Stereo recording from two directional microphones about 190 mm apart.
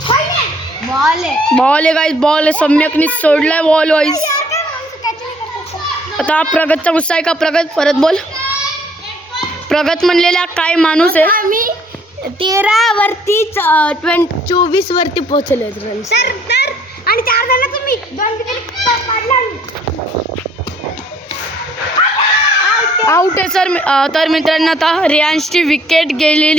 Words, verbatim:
ball आहे ball आहे guys ball आहे सम्यकनी सोडलाय बॉल गाइस आता प्रगतचा गुस्सा आहे का प्रगत परत बोल प्रगत म्हणलेला काय माणूस आहे आम्ही तेरा वरती चोवीस वरती पोहोचले रन सर तर आणि चार जण तुम्ही दोन विकेट काढला आउट आहे सर तर मित्रांनो आता रियांशची विकेट गेलेली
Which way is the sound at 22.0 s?
25° left (ahead or behind).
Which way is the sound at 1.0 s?
Centre (ahead or behind).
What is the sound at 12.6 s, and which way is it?
A woman's voice, centre (ahead or behind).